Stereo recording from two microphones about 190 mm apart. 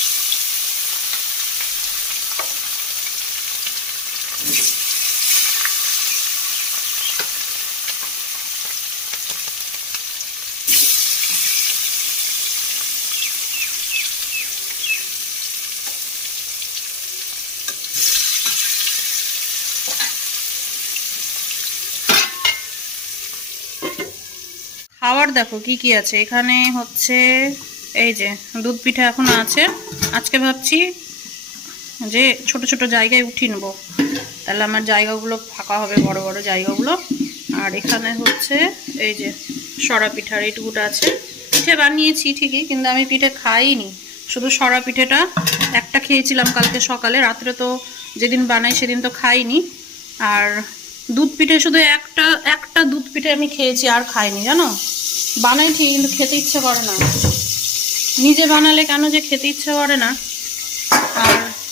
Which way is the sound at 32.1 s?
10° right (ahead or behind).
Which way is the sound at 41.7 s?
5° right (ahead or behind).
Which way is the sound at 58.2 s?
25° right (ahead or behind).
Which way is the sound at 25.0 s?
15° right (ahead or behind).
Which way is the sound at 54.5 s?
10° right (ahead or behind).